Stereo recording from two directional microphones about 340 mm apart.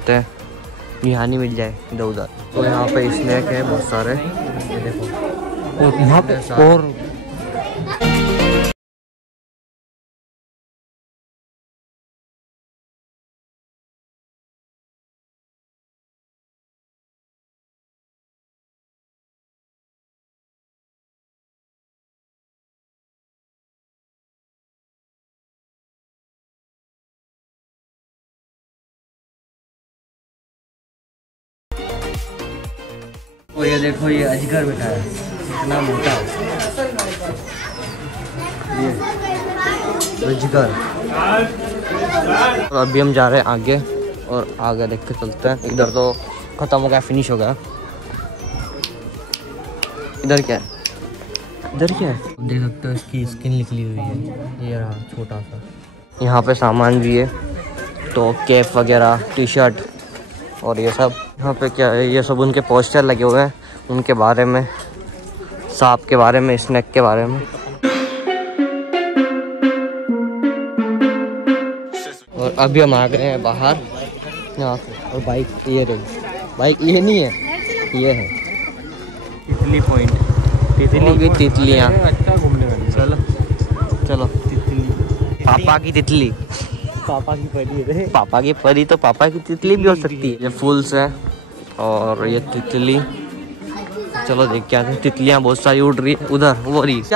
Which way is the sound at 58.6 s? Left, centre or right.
Centre.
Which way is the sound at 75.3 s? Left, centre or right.
Centre.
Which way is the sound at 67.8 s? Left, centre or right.
Centre.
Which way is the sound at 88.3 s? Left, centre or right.
Centre.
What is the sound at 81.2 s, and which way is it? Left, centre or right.
Speech, centre.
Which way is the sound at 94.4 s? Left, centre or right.
Centre.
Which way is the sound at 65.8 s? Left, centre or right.
Centre.